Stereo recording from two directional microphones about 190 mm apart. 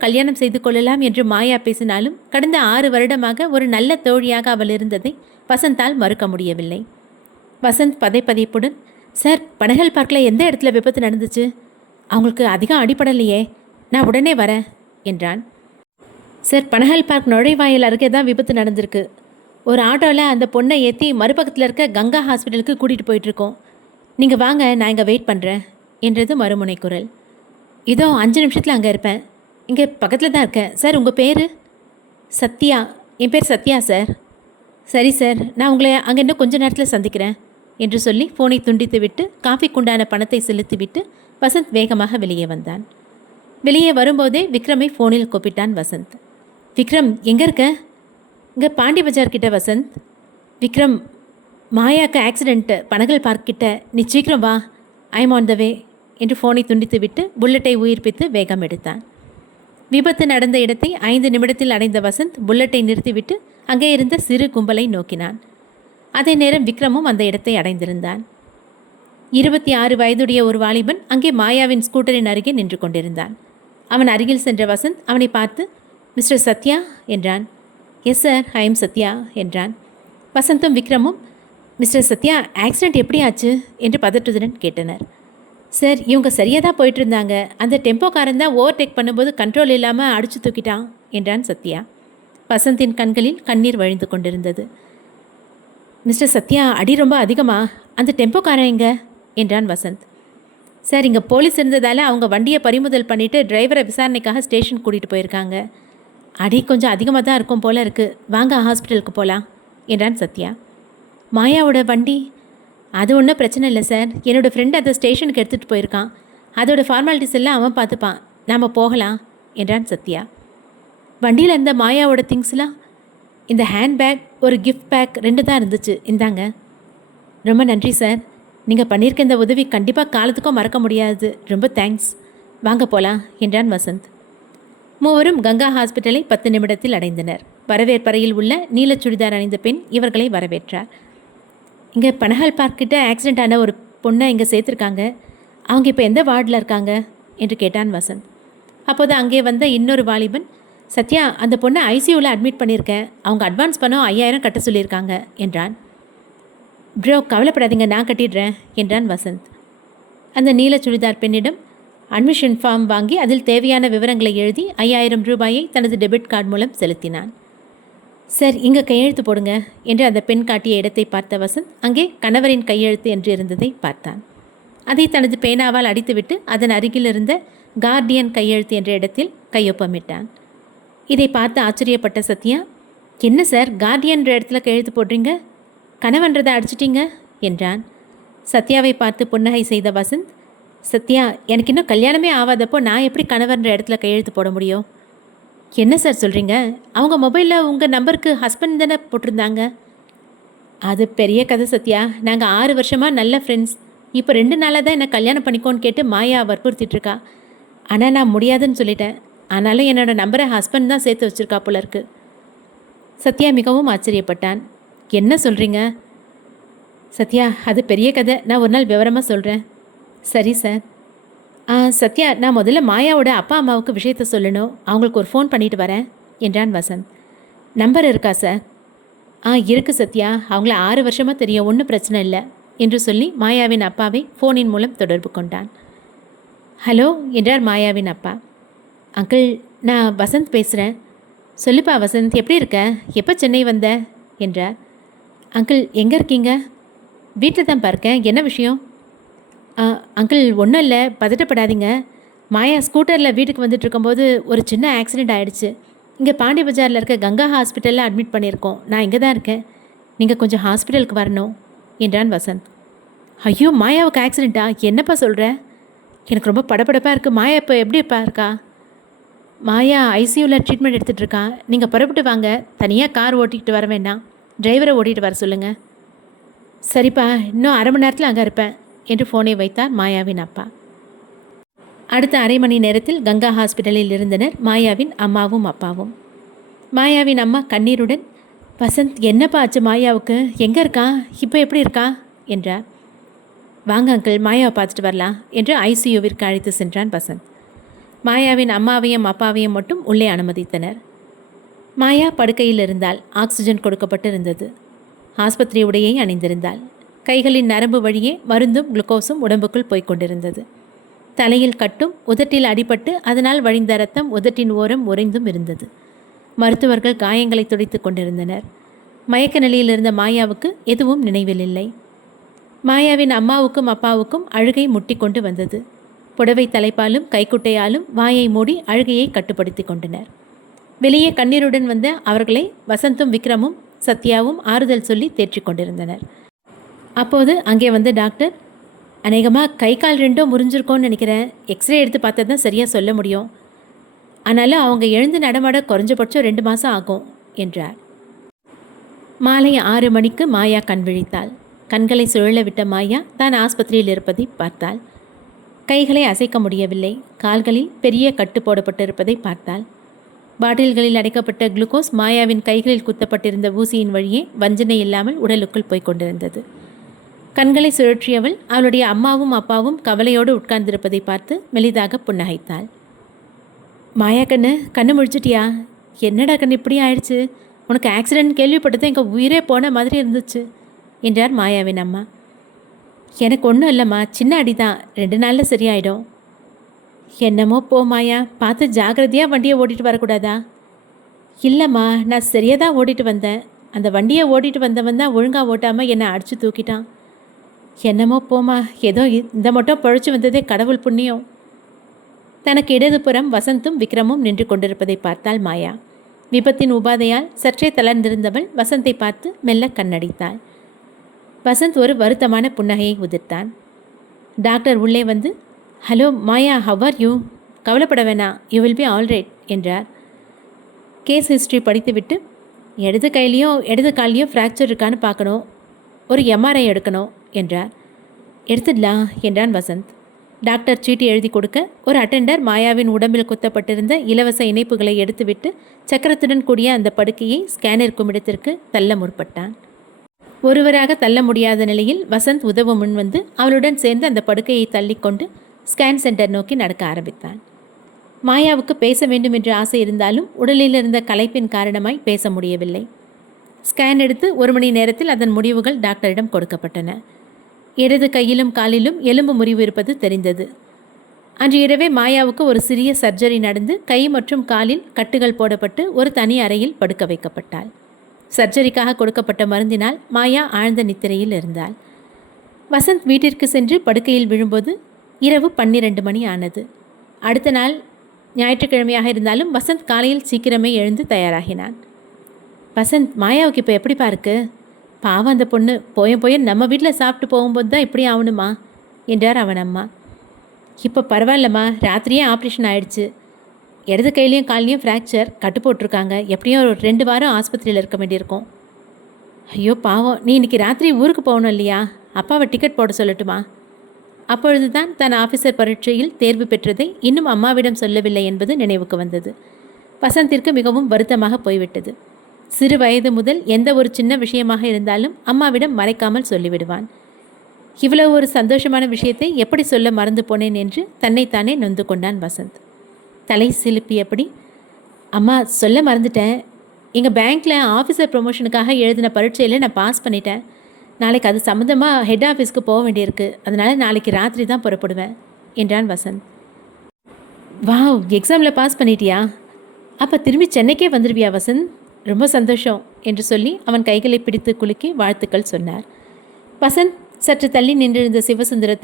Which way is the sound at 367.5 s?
45° right (ahead or behind).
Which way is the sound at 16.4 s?
45° right (ahead or behind).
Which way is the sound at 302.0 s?
45° right (ahead or behind).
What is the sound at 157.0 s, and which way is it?
A woman's voice, 40° right (ahead or behind).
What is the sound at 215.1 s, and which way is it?
A woman's voice, 40° right (ahead or behind).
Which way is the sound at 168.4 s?
40° right (ahead or behind).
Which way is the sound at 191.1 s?
40° right (ahead or behind).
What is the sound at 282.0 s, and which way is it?
Speech, 45° right (ahead or behind).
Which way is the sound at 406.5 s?
40° right (ahead or behind).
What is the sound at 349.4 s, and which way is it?
A woman's voice, 45° right (ahead or behind).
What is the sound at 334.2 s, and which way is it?
A woman's voice, 40° right (ahead or behind).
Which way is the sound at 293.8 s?
45° right (ahead or behind).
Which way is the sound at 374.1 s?
45° right (ahead or behind).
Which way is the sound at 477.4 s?
45° right (ahead or behind).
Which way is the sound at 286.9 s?
40° right (ahead or behind).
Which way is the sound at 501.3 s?
45° right (ahead or behind).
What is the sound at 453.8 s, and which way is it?
A woman's voice, 45° right (ahead or behind).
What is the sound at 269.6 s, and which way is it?
Speech, 45° right (ahead or behind).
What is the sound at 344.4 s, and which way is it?
A woman's voice, 45° right (ahead or behind).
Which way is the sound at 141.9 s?
45° right (ahead or behind).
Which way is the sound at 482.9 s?
40° right (ahead or behind).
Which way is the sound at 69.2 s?
40° right (ahead or behind).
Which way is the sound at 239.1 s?
40° right (ahead or behind).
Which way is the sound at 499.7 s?
45° right (ahead or behind).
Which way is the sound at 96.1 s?
45° right (ahead or behind).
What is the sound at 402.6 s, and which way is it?
A woman's voice, 40° right (ahead or behind).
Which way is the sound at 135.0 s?
45° right (ahead or behind).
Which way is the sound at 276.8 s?
45° right (ahead or behind).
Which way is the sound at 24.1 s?
40° right (ahead or behind).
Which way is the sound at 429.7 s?
45° right (ahead or behind).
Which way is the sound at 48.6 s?
40° right (ahead or behind).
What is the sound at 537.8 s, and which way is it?
A woman's voice, 40° right (ahead or behind).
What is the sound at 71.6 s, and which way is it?
A woman's voice, 40° right (ahead or behind).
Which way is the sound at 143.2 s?
40° right (ahead or behind).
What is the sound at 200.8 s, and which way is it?
A woman's voice, 40° right (ahead or behind).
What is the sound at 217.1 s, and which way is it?
A woman's voice, 40° right (ahead or behind).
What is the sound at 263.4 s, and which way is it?
Speech, 45° right (ahead or behind).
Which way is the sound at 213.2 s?
40° right (ahead or behind).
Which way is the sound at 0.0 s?
45° right (ahead or behind).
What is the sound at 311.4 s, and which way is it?
A woman's voice, 45° right (ahead or behind).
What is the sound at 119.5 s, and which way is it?
A woman's voice, 45° right (ahead or behind).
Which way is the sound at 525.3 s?
40° right (ahead or behind).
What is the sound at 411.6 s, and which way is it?
A woman's voice, 40° right (ahead or behind).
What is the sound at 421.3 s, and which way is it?
A woman's voice, 45° right (ahead or behind).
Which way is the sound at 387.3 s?
40° right (ahead or behind).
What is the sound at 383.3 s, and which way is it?
Speech, 45° right (ahead or behind).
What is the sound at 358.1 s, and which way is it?
A woman's voice, 40° right (ahead or behind).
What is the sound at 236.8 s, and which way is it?
A woman's voice, 40° right (ahead or behind).